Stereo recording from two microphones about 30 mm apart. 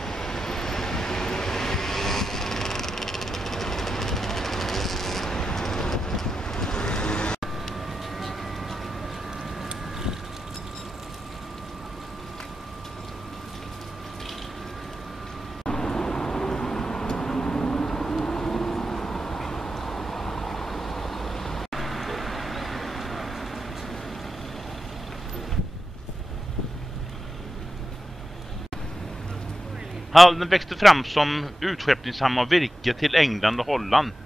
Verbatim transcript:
Den växte fram som utskeppningshamn av virke till England och Holland.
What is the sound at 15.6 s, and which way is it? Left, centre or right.
Vehicle, centre.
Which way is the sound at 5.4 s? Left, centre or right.
Left.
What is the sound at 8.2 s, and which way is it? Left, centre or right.
Vehicle, centre.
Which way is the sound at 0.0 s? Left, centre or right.
Centre.